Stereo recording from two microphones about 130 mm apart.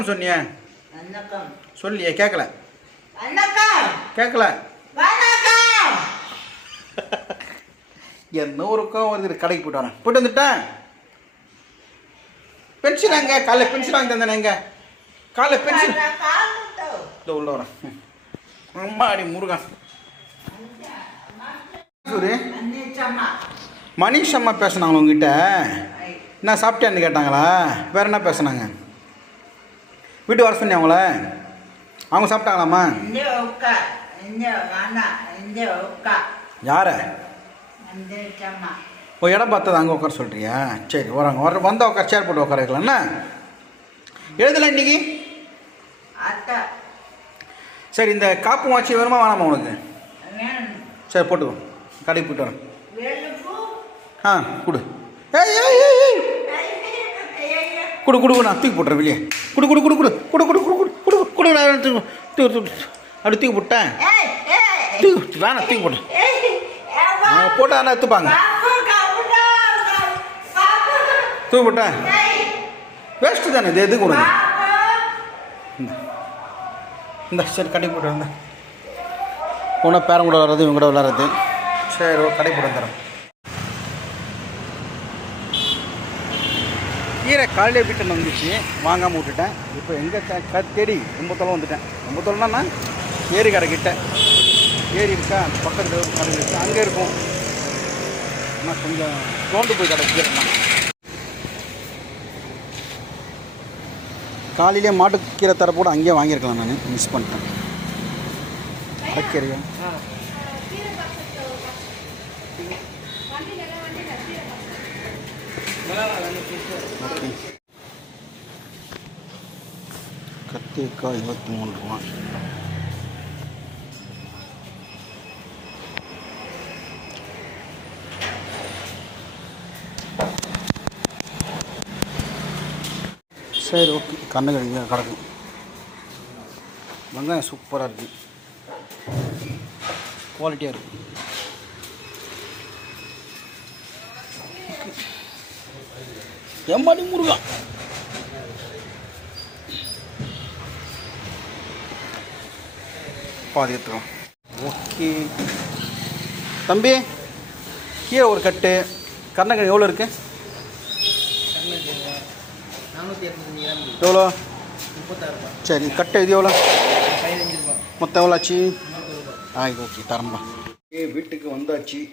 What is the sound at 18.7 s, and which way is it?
Speech, 15° right (ahead or behind).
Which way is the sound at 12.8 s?
5° right (ahead or behind).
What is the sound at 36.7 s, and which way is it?
A man's voice, 45° right (ahead or behind).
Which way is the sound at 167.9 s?
Centre (ahead or behind).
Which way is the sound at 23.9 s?
30° right (ahead or behind).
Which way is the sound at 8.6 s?
20° right (ahead or behind).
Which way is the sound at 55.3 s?
30° right (ahead or behind).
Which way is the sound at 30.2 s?
35° right (ahead or behind).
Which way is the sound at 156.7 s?
10° right (ahead or behind).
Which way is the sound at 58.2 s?
20° right (ahead or behind).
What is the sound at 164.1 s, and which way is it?
Speech, 15° right (ahead or behind).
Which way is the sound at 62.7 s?
40° right (ahead or behind).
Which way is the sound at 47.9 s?
30° right (ahead or behind).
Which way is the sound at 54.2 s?
25° right (ahead or behind).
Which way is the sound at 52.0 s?
25° right (ahead or behind).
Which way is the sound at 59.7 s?
40° right (ahead or behind).